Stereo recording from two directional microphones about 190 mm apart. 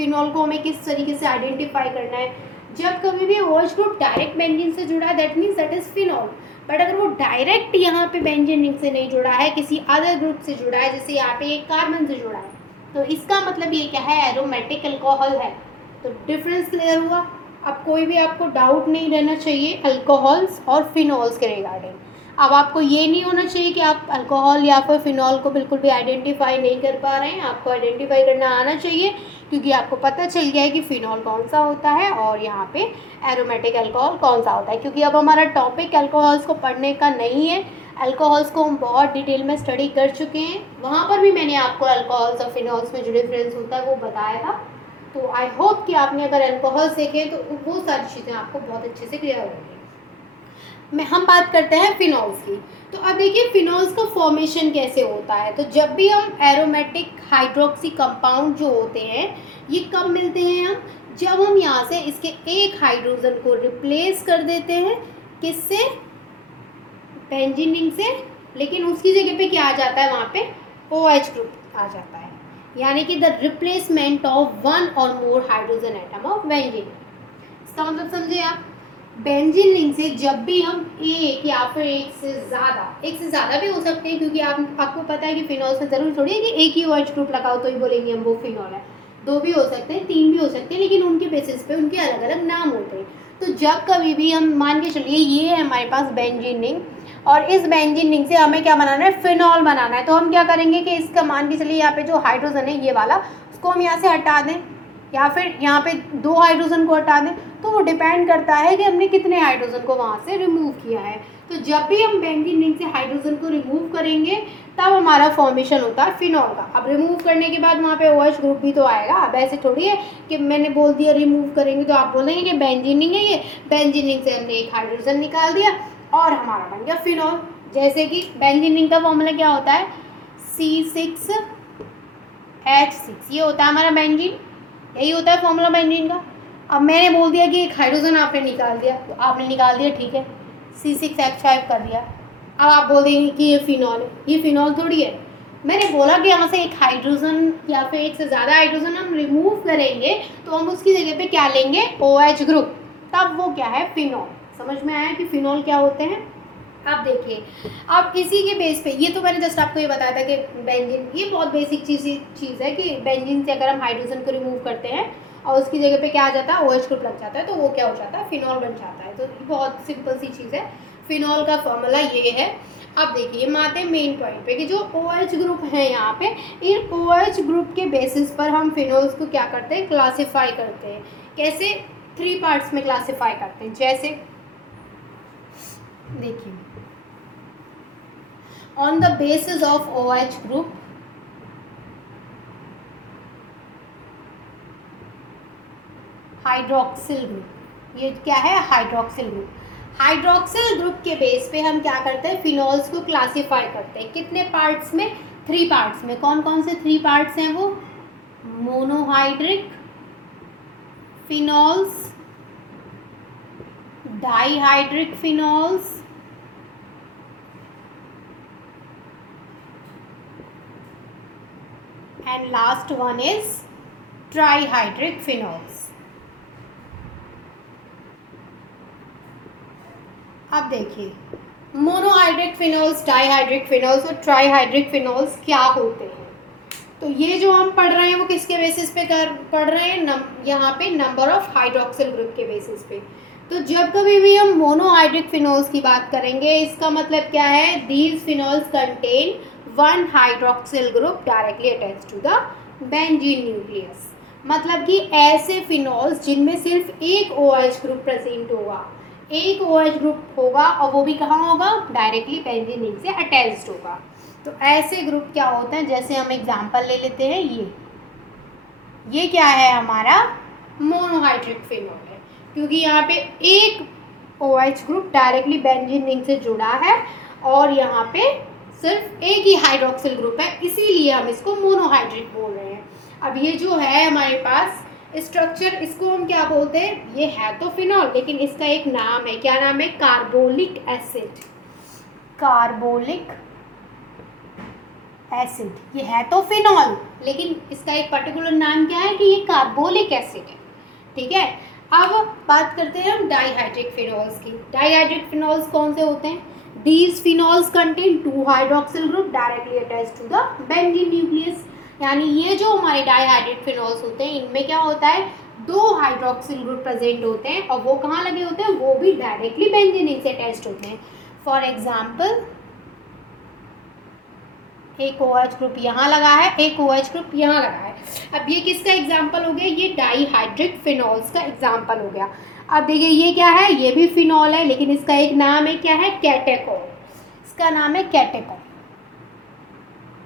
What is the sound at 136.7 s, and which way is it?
A woman's voice, 40° left (ahead or behind).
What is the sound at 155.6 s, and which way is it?
A woman's voice, 30° left (ahead or behind).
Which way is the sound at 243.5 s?
30° left (ahead or behind).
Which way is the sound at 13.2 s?
5° right (ahead or behind).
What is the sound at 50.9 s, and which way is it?
A woman's voice, 30° left (ahead or behind).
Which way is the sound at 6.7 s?
45° left (ahead or behind).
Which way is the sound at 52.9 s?
45° left (ahead or behind).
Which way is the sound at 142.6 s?
45° left (ahead or behind).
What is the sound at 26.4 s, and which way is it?
A woman's voice, 25° left (ahead or behind).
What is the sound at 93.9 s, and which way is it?
A woman's voice, centre (ahead or behind).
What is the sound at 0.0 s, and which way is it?
A woman's voice, centre (ahead or behind).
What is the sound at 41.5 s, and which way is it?
A woman's voice, 20° left (ahead or behind).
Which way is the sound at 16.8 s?
45° left (ahead or behind).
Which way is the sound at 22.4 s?
30° left (ahead or behind).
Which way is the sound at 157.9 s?
45° left (ahead or behind).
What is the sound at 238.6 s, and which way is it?
A woman's voice, 45° left (ahead or behind).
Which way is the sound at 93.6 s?
10° left (ahead or behind).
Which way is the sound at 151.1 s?
10° right (ahead or behind).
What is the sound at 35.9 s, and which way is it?
A woman's voice, 25° left (ahead or behind).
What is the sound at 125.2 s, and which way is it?
A woman's voice, 15° left (ahead or behind).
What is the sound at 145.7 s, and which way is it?
A woman's voice, 40° left (ahead or behind).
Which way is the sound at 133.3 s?
40° left (ahead or behind).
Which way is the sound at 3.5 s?
40° left (ahead or behind).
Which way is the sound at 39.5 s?
25° left (ahead or behind).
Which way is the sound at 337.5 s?
40° left (ahead or behind).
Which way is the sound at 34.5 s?
10° left (ahead or behind).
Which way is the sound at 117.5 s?
45° left (ahead or behind).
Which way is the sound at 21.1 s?
5° left (ahead or behind).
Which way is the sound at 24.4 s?
10° left (ahead or behind).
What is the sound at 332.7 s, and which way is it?
A woman's voice, 10° left (ahead or behind).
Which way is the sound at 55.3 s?
40° left (ahead or behind).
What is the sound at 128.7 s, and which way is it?
A woman's voice, 40° left (ahead or behind).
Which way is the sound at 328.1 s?
50° left (ahead or behind).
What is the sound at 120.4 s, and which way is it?
A woman's voice, 40° left (ahead or behind).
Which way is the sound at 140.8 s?
40° left (ahead or behind).